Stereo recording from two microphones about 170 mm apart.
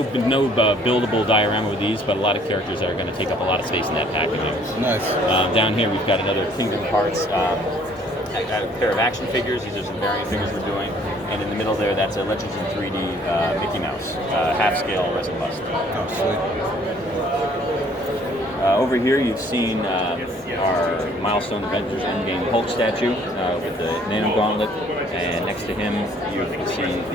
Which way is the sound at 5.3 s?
30° left (ahead or behind).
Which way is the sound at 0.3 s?
30° left (ahead or behind).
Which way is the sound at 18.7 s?
20° left (ahead or behind).